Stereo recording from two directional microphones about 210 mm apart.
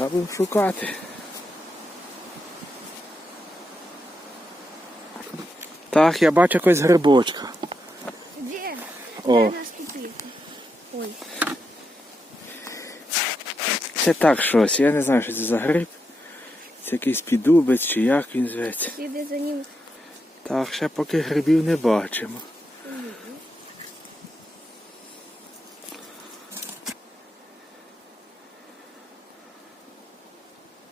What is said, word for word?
Будемо шукати. Так, я бачу якось грибочка. Де? О. Де наступити? Ой. Це так щось, я не знаю, що це за гриб. Це якийсь підубець чи як він зветься. Іди за ним. Так, ще поки грибів не бачимо.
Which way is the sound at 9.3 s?
20° right (ahead or behind).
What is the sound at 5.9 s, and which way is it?
Speech, centre (ahead or behind).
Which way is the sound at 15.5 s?
10° left (ahead or behind).